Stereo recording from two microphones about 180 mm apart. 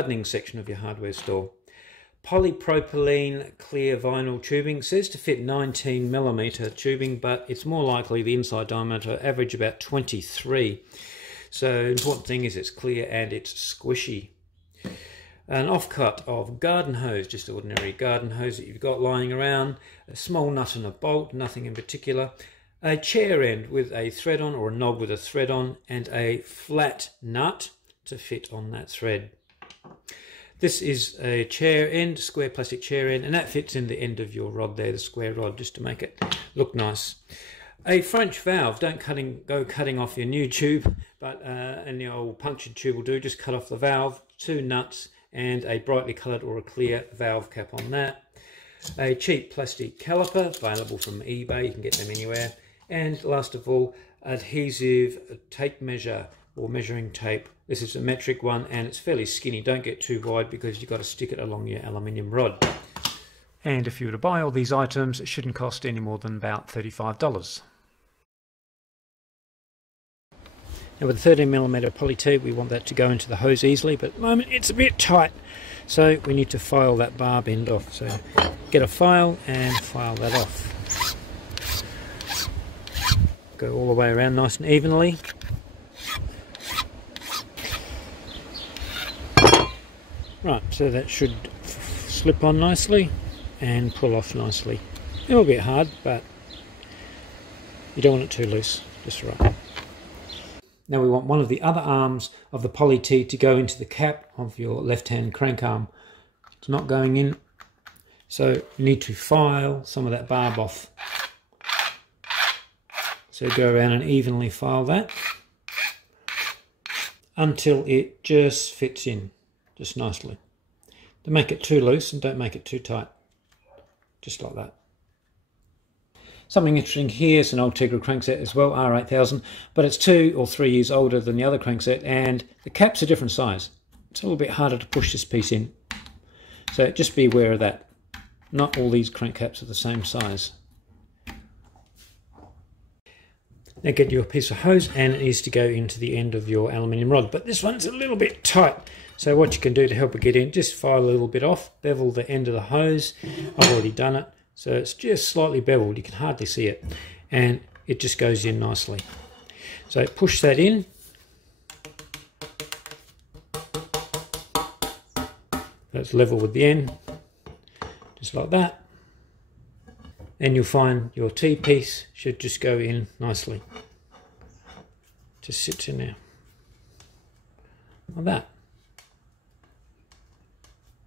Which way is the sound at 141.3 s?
Centre (ahead or behind).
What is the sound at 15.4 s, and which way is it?
Speech, 55° left (ahead or behind).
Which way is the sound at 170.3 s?
50° left (ahead or behind).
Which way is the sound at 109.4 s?
45° right (ahead or behind).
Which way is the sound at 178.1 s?
40° left (ahead or behind).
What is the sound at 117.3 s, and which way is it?
Speech, 40° right (ahead or behind).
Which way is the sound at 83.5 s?
55° left (ahead or behind).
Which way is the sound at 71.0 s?
50° left (ahead or behind).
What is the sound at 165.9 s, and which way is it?
Speech, 45° left (ahead or behind).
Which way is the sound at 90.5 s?
45° left (ahead or behind).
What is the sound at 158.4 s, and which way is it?
Speech, 45° left (ahead or behind).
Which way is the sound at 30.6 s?
50° left (ahead or behind).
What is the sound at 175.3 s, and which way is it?
Speech, 45° left (ahead or behind).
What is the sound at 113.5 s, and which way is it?
Speech, 45° right (ahead or behind).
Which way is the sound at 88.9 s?
5° right (ahead or behind).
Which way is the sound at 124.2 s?
35° right (ahead or behind).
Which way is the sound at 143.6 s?
45° left (ahead or behind).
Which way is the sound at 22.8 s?
50° left (ahead or behind).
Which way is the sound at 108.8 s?
65° right (ahead or behind).